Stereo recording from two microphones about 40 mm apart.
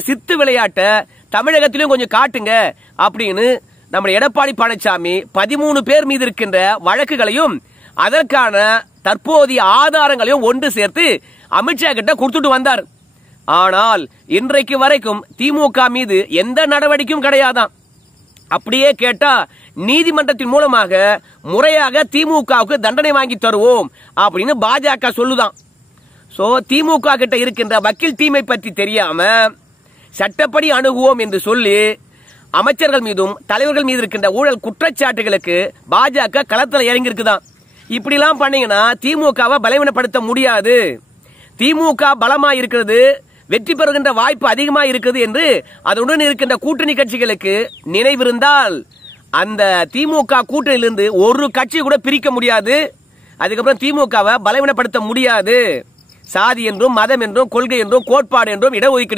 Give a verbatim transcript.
சித்து விளையாட்டை தமிழகத்திலும் கொஞ்சம் காட்டுங்க அப்படின்னு நம்ம எடப்பாடி பழனிசாமி பதிமூணு பேர் மீது இருக்கின்ற வழக்குகளையும் அதற்கான தற்போதைய ஆதாரங்களையும் ஒன்று சேர்த்து அமித்ஷா கிட்ட கொடுத்துட்டு வந்தார். ஆனால் இன்றைக்கு வரைக்கும் திமுக மீது எந்த நடவடிக்கையும் கிடையாதான். அப்படியே கேட்டா நீதிமன்றத்தின் மூலமாக முறையாக திமுகவுக்கு தண்டனை வாங்கி தருவோம் அப்படின்னு பாஜக சொல்லுதான். சோ திமுக கிட்ட இருக்கின்ற வக்கீல் டீமை பற்றி தெரியாம சட்டப்படி அணுகுவோம் என்று சொல்லி அமைச்சர்கள் மீதும் தலைவர்கள் மீது இருக்கின்ற ஊழல் குற்றச்சாட்டுகளுக்கு பாஜக களத்தில் இறங்கி இருக்குதான். இப்படி எல்லாம் பண்ணீங்கன்னா திமுகவை பலவீனப்படுத்த முடியாது. திமுக பலமா இருக்கிறது, வெற்றி பெறுகின்ற வாய்ப்பு அதிகமா இருக்குது என்று அதனுடன் இருக்கின்ற கூட்டணி கட்சிகளுக்கு நினைவிருந்தால் அந்த திமுக கூட்டணியிலிருந்து ஒரு கட்சி கூட பிரிக்க முடியாது. அதுக்கப்புறம் திமுகவை பலவீனப்படுத்த முடியாது. சாதி என்றும் மதம் என்றும் கொள்கை என்றும் கோட்பாடு என்றும் இடஒதுக்கீடு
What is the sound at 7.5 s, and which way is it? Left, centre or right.
Speech, left.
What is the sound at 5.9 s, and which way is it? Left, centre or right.
Speech, left.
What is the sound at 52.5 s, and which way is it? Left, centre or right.
A man's voice, left.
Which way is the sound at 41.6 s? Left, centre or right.
Left.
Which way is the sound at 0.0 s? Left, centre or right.
Left.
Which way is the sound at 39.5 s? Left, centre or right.
Left.